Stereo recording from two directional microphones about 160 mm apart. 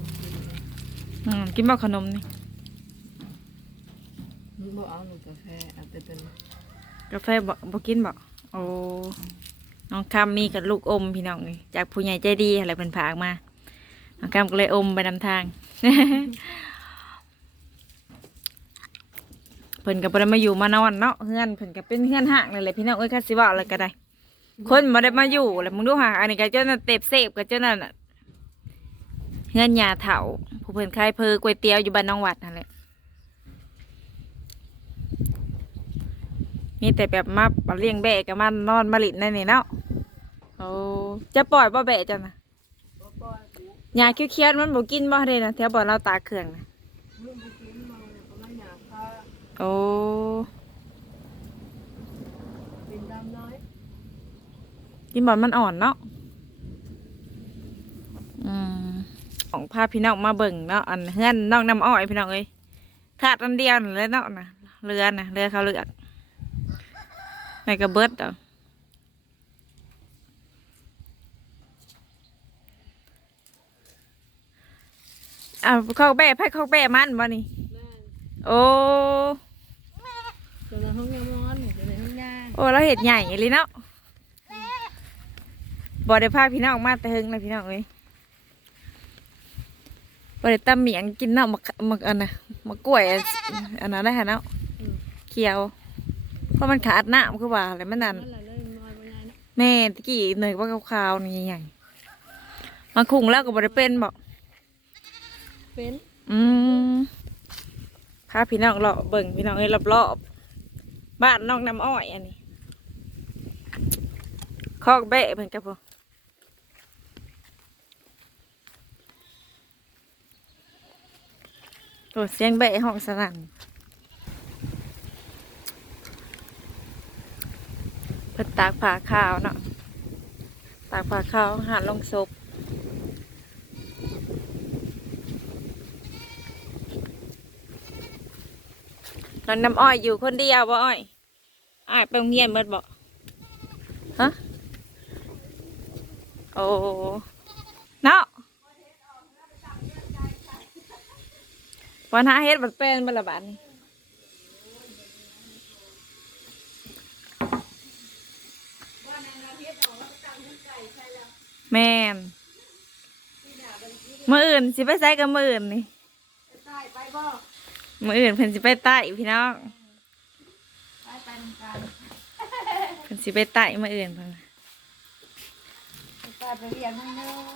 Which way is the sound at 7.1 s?
5° left (ahead or behind).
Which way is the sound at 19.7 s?
10° left (ahead or behind).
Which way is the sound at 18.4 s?
5° left (ahead or behind).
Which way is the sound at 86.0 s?
15° left (ahead or behind).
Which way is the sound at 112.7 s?
40° left (ahead or behind).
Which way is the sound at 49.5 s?
5° left (ahead or behind).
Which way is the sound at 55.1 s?
15° left (ahead or behind).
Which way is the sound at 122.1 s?
10° left (ahead or behind).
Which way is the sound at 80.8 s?
80° right.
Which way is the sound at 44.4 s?
30° left (ahead or behind).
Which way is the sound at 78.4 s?
15° left (ahead or behind).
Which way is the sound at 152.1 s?
10° left (ahead or behind).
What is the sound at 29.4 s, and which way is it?
Speech, 5° left (ahead or behind).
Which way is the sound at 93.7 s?
15° left (ahead or behind).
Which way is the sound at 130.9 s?
20° left (ahead or behind).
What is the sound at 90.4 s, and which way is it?
Speech, 5° left (ahead or behind).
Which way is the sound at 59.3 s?
Centre (ahead or behind).